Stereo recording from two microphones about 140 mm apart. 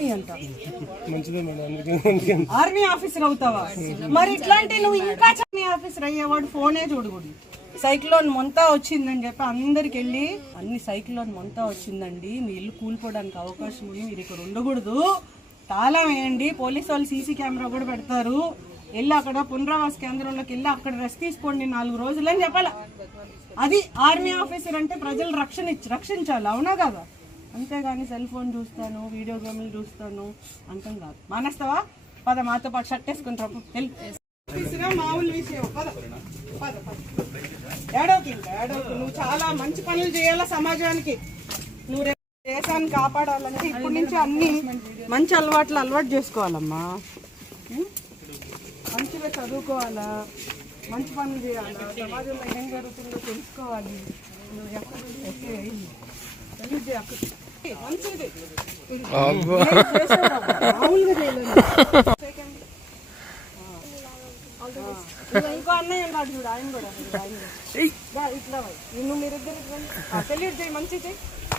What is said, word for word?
Army officer అవుతావా? మరి ఇట్లాంటి నువ్వు ఇంకా ఆర్మీ ఆఫీసర్ అయ్యేవాడు ఫోనే చూడకూడదు. సైక్లోన్ మొంతా వచ్చిందని చెప్పి అందరికి వెళ్ళి అన్ని సైక్లోన్ మొంతా వచ్చిందండి, మీ ఇల్లు కూలిపోవడానికి అవకాశం ఉంది, మీరు ఇక్కడ ఉండకూడదు, తాళం వేయండి, పోలీసు వాళ్ళు సీసీ కెమెరా కూడా పెడతారు, వెళ్ళి అక్కడ పునరావాస కేంద్రంలోకి వెళ్ళి అక్కడ రెస్ట్ తీసుకోండి నాలుగు రోజులు అని చెప్పాలా. అది ఆర్మీ ఆఫీసర్ అంటే ప్రజలు రక్షణ ఇచ్చి రక్షించాలి, అవునా కదా? అంతేగాని సెల్ ఫోన్ చూస్తాను, వీడియో గేమ్లు చూస్తాను అంతం కాదు. మానేస్తావా? పద మాతో పాటు షర్ట్ వేసుకుంటారు. మామూలు విషయం, పద పద పద. ఏడవకు ఇంకా ఏడవకు. నువ్వు చాలా మంచి పనులు చేయాలా సమాజానికి, నువ్వు రేపు దేశాన్ని కాపాడాలంటే ఇప్పటి నుంచి అన్ని మంచి అలవాట్లు అలవాటు చేసుకోవాలమ్మా. మంచిగా చదువుకోవాలా, మంచి పనులు చేయాలా, సమాజంలో ఏం జరుగుతుందో తెలుసుకోవాలి. నువ్వు ఎక్కడ మంచిది మామూలుగా చేయలేదు. ఇంకో అన్నయ్య ఉన్నాడు చూడు, ఆయన కూడా ఇట్లా నువ్వు మీరిద్దరు సెల్యూట్ చేయి, మంచి చేయి.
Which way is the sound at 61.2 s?
Centre (ahead or behind).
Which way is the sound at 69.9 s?
15° left (ahead or behind).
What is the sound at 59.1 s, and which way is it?
Speech, 10° left (ahead or behind).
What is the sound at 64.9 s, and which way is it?
Speech, 10° left (ahead or behind).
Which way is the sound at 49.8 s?
Centre (ahead or behind).